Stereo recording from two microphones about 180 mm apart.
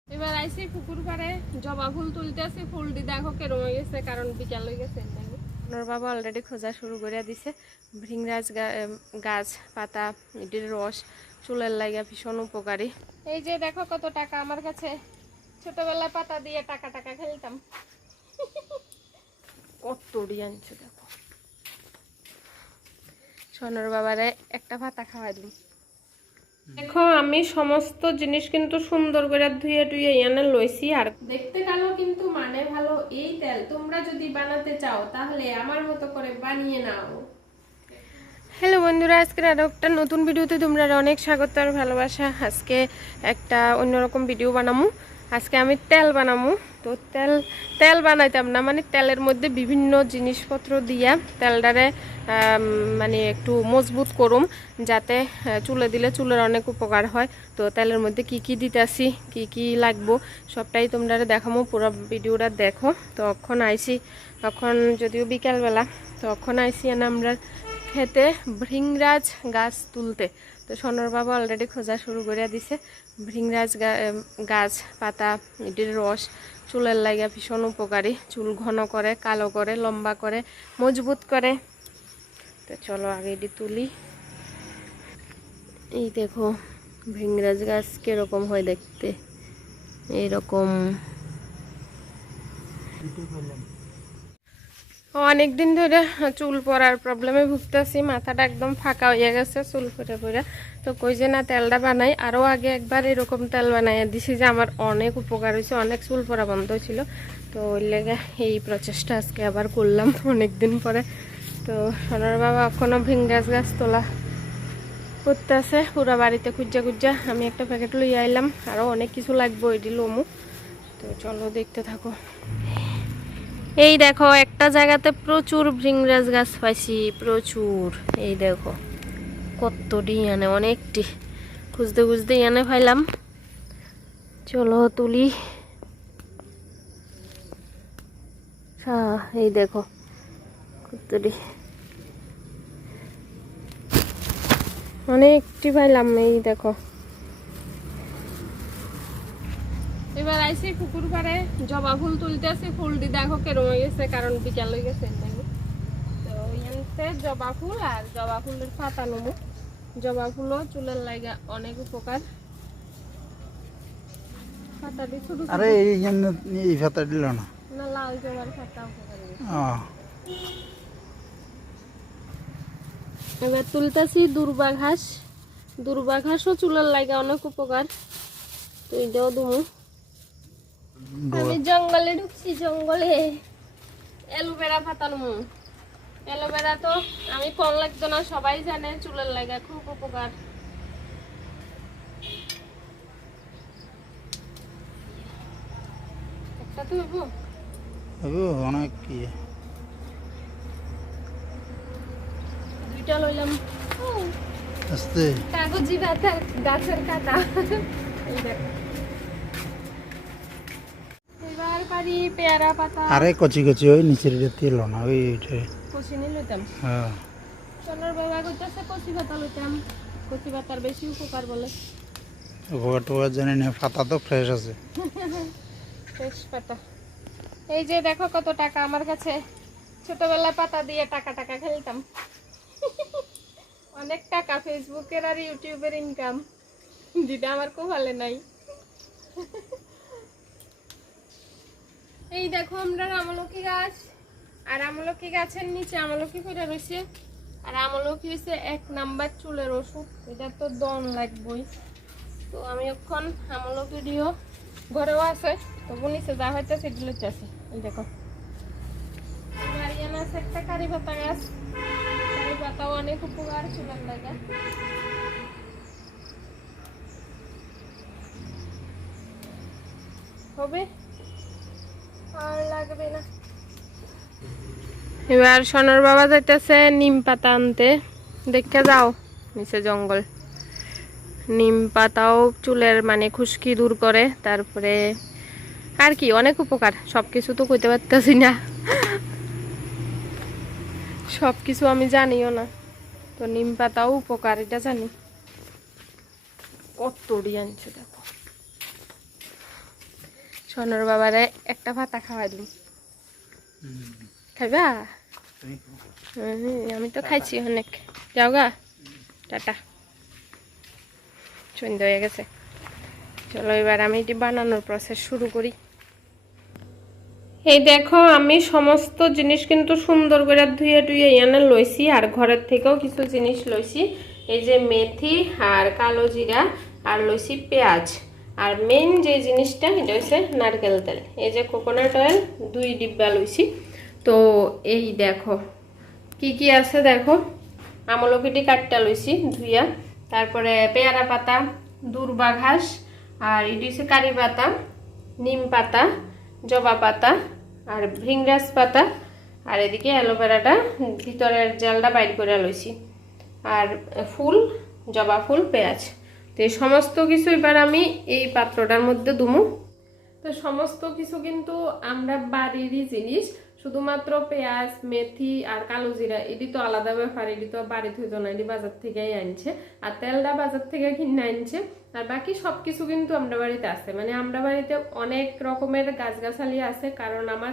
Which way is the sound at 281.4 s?
10° right (ahead or behind).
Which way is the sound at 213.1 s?
5° right (ahead or behind).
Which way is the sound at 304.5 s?
20° right (ahead or behind).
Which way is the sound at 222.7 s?
Centre (ahead or behind).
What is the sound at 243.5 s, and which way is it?
Speech, 15° right (ahead or behind).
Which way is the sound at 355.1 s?
Centre (ahead or behind).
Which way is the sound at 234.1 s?
10° right (ahead or behind).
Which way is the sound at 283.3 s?
10° right (ahead or behind).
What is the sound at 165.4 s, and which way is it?
Speech, 15° right (ahead or behind).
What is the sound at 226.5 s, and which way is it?
Speech, 25° right (ahead or behind).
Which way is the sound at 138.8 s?
15° left (ahead or behind).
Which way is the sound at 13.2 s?
20° right (ahead or behind).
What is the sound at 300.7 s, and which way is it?
Speech, 10° right (ahead or behind).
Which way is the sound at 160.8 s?
Centre (ahead or behind).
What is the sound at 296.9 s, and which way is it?
Speech, 15° left (ahead or behind).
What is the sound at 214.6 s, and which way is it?
Cricket, 5° right (ahead or behind).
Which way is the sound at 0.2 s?
5° left (ahead or behind).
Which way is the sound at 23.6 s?
15° right (ahead or behind).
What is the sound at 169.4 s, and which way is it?
Speech, 10° right (ahead or behind).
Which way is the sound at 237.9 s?
10° right (ahead or behind).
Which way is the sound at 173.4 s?
30° right (ahead or behind).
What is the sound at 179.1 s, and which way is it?
Speech, 20° right (ahead or behind).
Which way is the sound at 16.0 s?
15° right (ahead or behind).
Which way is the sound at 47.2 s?
5° right (ahead or behind).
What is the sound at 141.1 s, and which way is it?
Speech, 10° left (ahead or behind).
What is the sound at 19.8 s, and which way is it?
Speech, 15° left (ahead or behind).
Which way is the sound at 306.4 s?
15° right (ahead or behind).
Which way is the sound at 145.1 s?
20° left (ahead or behind).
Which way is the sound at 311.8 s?
20° right (ahead or behind).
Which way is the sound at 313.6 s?
15° right (ahead or behind).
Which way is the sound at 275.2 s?
5° right (ahead or behind).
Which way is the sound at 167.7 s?
10° left (ahead or behind).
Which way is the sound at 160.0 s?
15° left (ahead or behind).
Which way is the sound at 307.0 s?
15° right (ahead or behind).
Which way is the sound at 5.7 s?
10° left (ahead or behind).